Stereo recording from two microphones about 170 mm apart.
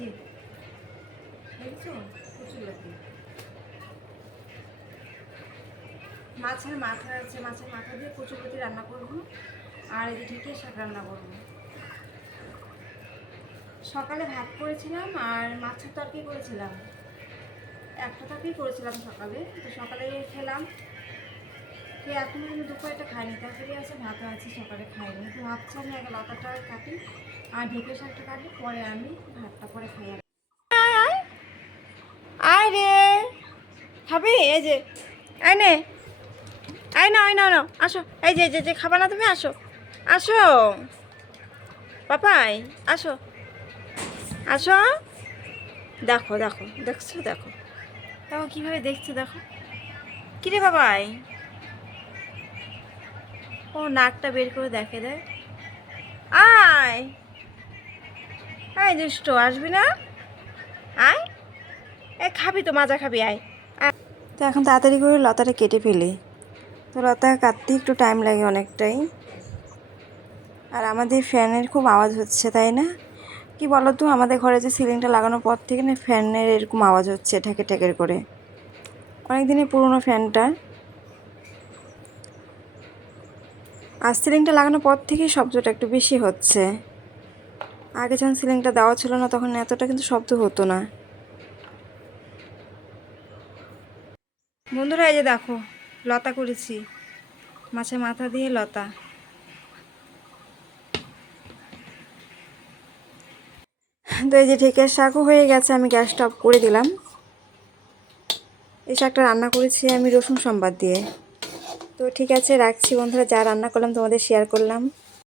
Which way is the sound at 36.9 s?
5° right (ahead or behind).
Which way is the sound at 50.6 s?
Centre (ahead or behind).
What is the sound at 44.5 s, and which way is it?
Speech, centre (ahead or behind).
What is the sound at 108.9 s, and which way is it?
A woman's voice, 10° right (ahead or behind).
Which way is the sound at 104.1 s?
10° right (ahead or behind).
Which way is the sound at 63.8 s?
10° right (ahead or behind).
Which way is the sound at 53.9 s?
10° right (ahead or behind).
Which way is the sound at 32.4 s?
Centre (ahead or behind).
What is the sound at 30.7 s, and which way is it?
Wail, 5° left (ahead or behind).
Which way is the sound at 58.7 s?
25° right (ahead or behind).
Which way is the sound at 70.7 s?
15° right (ahead or behind).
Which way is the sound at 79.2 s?
10° right (ahead or behind).